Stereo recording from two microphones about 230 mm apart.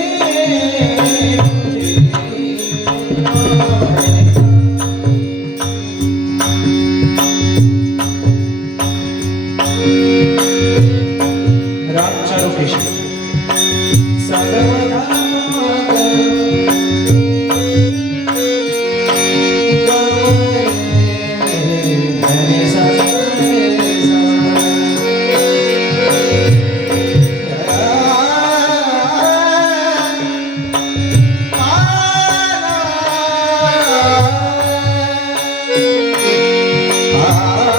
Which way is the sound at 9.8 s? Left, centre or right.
Left.